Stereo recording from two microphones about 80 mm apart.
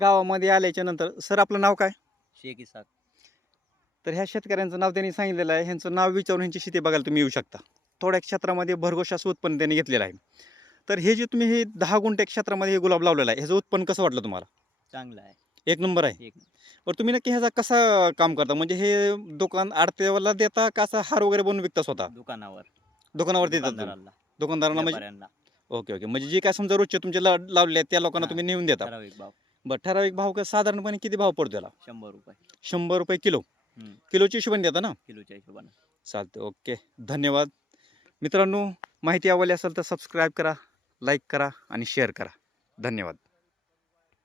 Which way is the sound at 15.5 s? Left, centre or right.
Right.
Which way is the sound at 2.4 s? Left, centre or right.
Right.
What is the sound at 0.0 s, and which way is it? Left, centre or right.
Speech, right.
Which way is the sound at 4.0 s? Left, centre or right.
Right.